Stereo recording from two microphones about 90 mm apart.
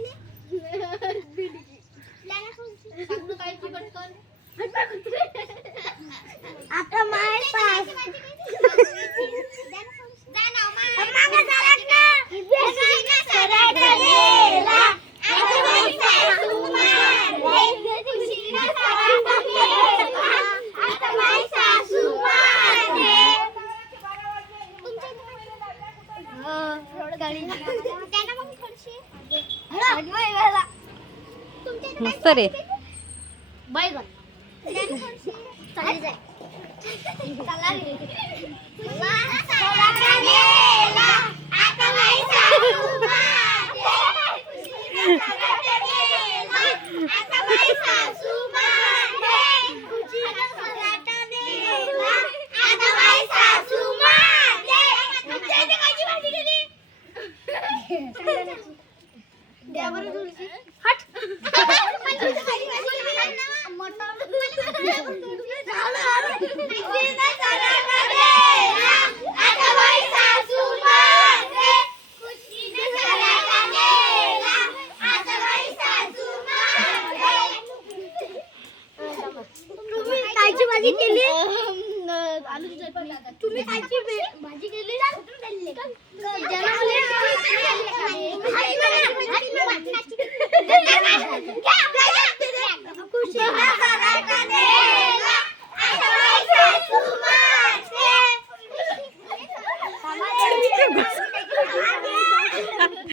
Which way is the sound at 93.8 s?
25° left (ahead or behind).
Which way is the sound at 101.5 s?
25° left (ahead or behind).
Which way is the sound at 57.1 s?
25° left (ahead or behind).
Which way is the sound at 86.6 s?
Centre (ahead or behind).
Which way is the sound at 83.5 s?
15° left (ahead or behind).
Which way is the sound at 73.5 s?
15° left (ahead or behind).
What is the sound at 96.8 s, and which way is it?
A child's voice, 30° left (ahead or behind).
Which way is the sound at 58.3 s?
25° left (ahead or behind).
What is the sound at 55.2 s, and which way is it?
Children playing, 30° left (ahead or behind).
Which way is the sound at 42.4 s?
10° left (ahead or behind).